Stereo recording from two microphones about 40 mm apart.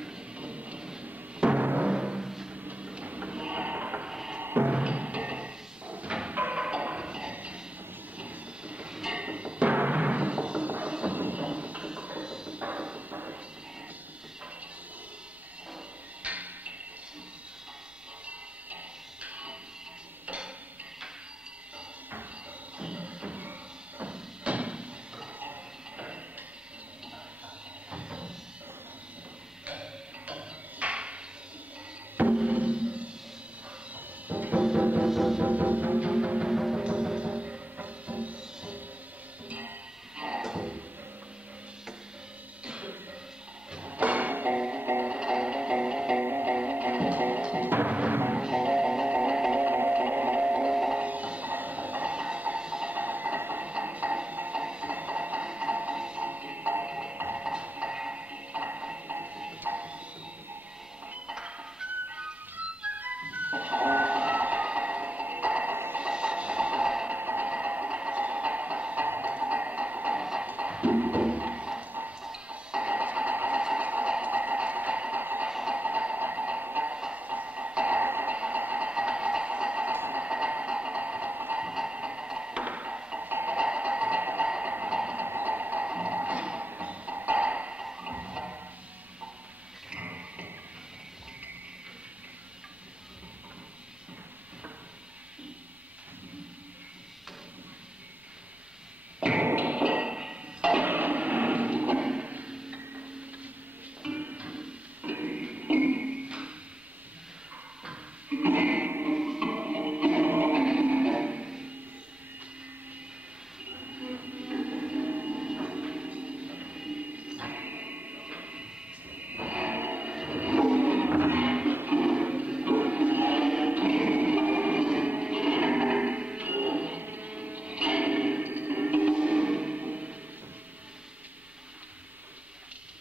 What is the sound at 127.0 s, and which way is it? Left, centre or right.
Music, right.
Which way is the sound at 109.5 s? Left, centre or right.
Right.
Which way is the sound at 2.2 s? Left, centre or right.
Centre.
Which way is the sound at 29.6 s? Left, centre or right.
Right.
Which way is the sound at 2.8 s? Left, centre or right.
Right.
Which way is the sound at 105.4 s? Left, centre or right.
Right.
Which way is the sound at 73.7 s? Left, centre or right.
Right.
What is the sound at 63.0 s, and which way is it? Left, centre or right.
Music, right.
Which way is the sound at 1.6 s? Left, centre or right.
Right.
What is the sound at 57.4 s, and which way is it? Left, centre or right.
Music, right.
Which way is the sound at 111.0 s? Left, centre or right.
Right.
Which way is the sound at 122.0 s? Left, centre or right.
Right.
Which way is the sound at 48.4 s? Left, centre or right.
Right.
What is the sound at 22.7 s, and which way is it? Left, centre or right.
Music, right.